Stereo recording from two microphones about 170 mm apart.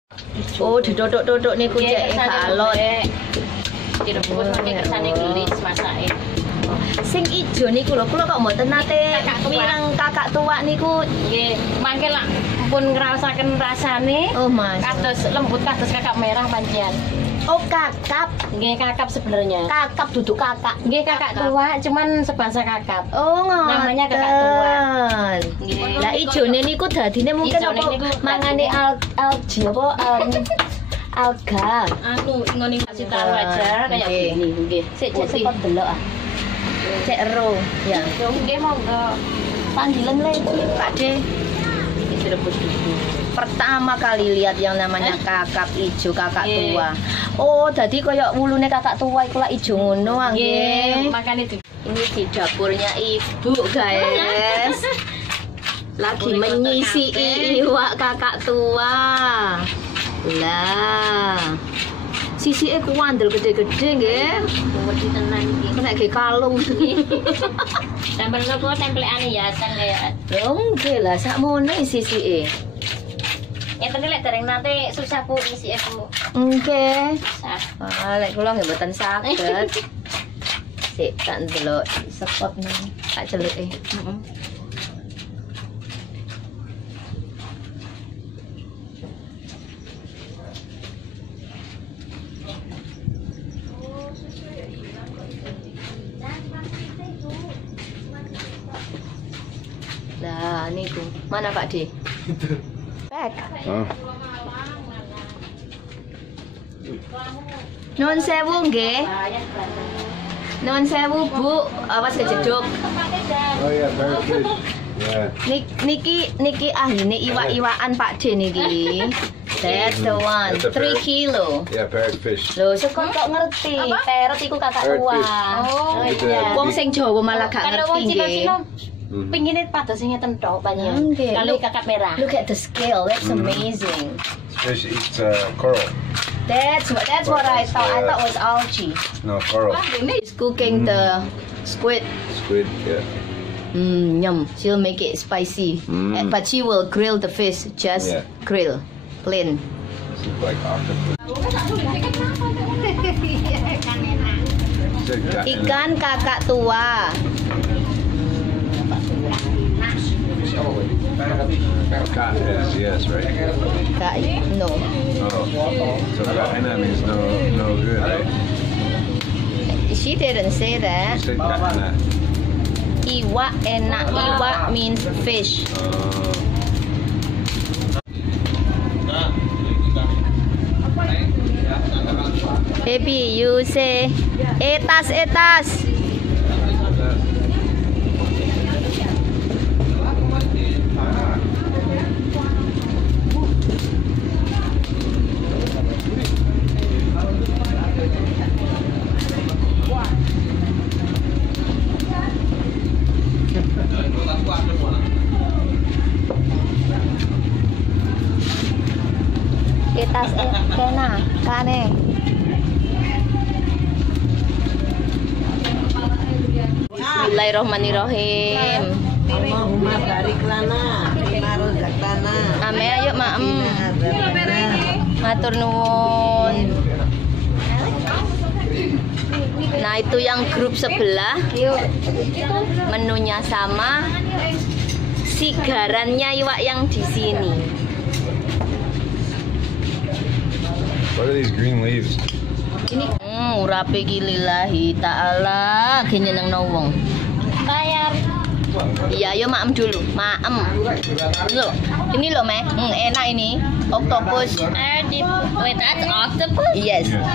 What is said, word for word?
Oh, didodok-dodok nih kucek alot. Direbus pakai kersane gelis masake. Sing ijo niku lho, kula kok mboten nate wireng kakak tua niku. Nggih, mangke lak pun ngrasaken rasane. Oh, Mas. Kados lembut kados kakak merah pancian. Oh, kakap. Nggih, kakap sebenarnya. Kakap duduk kakak. Nggih, kakak tua, cuman sebangsa kakap. Oh, ngoten. Namanya kakak tua. Nggih. Lah ijone niku dadine mungkin apa mangane algae apa alga. Anu ngene kasih tahu aja kayak gini nggih. Sik cepet delok ah. Cek ero ya. Nggih monggo. Panggilan lagi Pak De. Direbus dulu. Pertama kali lihat yang namanya kakap ijo kakak tua. Oh, jadi koyo wulune kakak tua iku lak ijo ngono nggih. Makane ini di dapurnya Ibu, guys. Lagi menyisi iwak kakak tua. Lah. Sisike kuandel gede-gede nggih. Wedi tenan iki. Kena ge kalung iki. Tempel nopo templekane hiasan kayak. Lho nggih lah sakmono sisike. Enten lek dereng nate susah Bu isike Bu. Nggih. Ah lek kula nggih mboten saged. Sik tak ndelok sepot nang tak celuke. Heeh. Nah, niku. Mana Pak D? Itu. Back. Oh. Nuwun sewu nggih. Nuwun sewu Bu, awas kejeduk. Oh iya, bagus. Ya. Niki niki ahline iwak-iwakan Pak D niki. That's the one. three kilo. Ya, parrotfish. Loh, sekok kok ngerti. Parrot iku kakak tua. Oh, iya. Wong sing Jawa malah gak ngerti nggih. Mm-hmm. Pinggirnya pada sing ngeten tok banyak. Okay. Kalau kakap merah. Look at the scale, that's mm-hmm. amazing. It's, it's uh, coral. That's what that's but what I thought. Uh, I thought it was algae. No, coral. It's cooking mm-hmm. the squid. Squid, yeah. Mmm, yum. She'll make it spicy, mm. but she will grill the fish. Just yeah. grill, plain. It's like octopus. Ikan kakak tua. Cat is yes, right? Cat, no. Oh, so Katina means no, no good, right? She didn't say that. She said Katina. Iwak enak. Iwak means fish. Oh. Baby, you say etas etas. Etas kena kane. Bismillahirrahmanirrahim. Allahumma barik lana bima razaqtana. Ame ayo maem. Matur nuwun. Nah, itu yang grup sebelah. Menunya sama. Sigarannya iwak yang di sini. What are these green leaves? Ini hmm, urape iki lillahi ta'ala genyenengno wong. Bayar. Iya, ayo maem dulu. Maem. Loh, ini loh, Mek. Hmm, enak ini. Octopus. Eh, di wait, that's octopus? Yes.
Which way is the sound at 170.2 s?
10° right (ahead or behind).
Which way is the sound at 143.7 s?
15° right (ahead or behind).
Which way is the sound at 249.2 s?
Centre (ahead or behind).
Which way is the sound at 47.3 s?
10° right (ahead or behind).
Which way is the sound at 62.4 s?
10° right (ahead or behind).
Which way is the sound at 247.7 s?
25° right (ahead or behind).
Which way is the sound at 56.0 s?
15° right (ahead or behind).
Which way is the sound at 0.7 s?
10° right (ahead or behind).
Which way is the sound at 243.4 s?
Centre (ahead or behind).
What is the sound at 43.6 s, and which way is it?
A woman's voice, 10° right (ahead or behind).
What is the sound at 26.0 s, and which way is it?
A woman's voice, 5° right (ahead or behind).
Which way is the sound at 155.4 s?
15° right (ahead or behind).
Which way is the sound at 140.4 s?
20° right (ahead or behind).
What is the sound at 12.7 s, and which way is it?
Speech, 15° right (ahead or behind).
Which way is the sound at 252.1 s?
Centre (ahead or behind).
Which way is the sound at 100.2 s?
5° left (ahead or behind).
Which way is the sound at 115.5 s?
15° right (ahead or behind).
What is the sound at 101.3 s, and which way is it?
A woman's voice, 5° left (ahead or behind).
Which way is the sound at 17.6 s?
15° right (ahead or behind).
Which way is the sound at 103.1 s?
5° right (ahead or behind).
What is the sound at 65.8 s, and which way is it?
Speech, 10° right (ahead or behind).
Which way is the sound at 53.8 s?
5° right (ahead or behind).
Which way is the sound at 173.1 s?
10° right (ahead or behind).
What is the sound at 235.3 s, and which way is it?
A woman's voice, 10° right (ahead or behind).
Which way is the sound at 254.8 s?
45° left (ahead or behind).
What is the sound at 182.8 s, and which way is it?
Speech, 10° right (ahead or behind).